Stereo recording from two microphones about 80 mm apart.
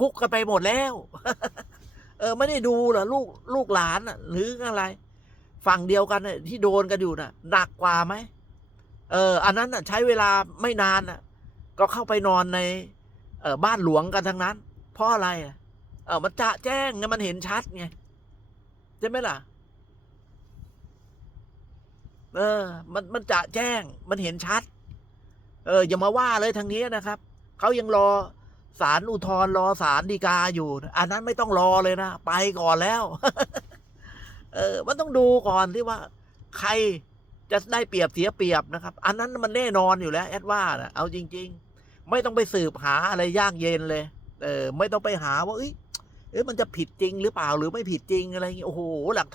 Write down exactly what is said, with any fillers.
กุ๊กกันไปหมดแล้วเออไม่ได้ดูเหรอลูกลูกหลานอ่ะหรืออะไรฝั่งเดียวกันน่ะที่โดนกันอยู่น่ะหนักกว่าไหมเอออันนั้นน่ะใช้เวลาไม่นานน่ะก็เข้าไปนอนในเออบ้านหลวงกันทั้งนั้นเพราะอะไรอ่ะเออมันจะแจ้งไงมันเห็นชัดไงใช่ไหมล่ะเออมันมันจะแจ้งมันเห็นชัดเอออย่ามาว่าเลยทางนี้นะครับเขายังรอศาลอุทธรณ์รอศาลฎีกาอยู่อันนั้นไม่ต้องรอเลยนะไปก่อนแล้ว เออมันต้องดูก่อนที่ว่าใครจะได้เปรียบเสียเปรียบนะครับอันนั้นมันแน่นอนอยู่แล้วแอดว่านะเอาจริงๆไม่ต้องไปสืบหาอะไรยากเย็นเลยเออไม่ต้องไปหาว่าเอ้ยเอ้ยมันจะผิดจริงหรือเปล่าหรือไม่ผิดจริงอะไรอย่างเงี้ยโอ้โหหลัก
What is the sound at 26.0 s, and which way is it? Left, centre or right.
Speech, centre.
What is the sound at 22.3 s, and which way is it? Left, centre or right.
A man's voice, left.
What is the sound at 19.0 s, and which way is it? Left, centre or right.
Speech, centre.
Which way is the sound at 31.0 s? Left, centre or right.
Left.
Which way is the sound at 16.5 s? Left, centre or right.
Centre.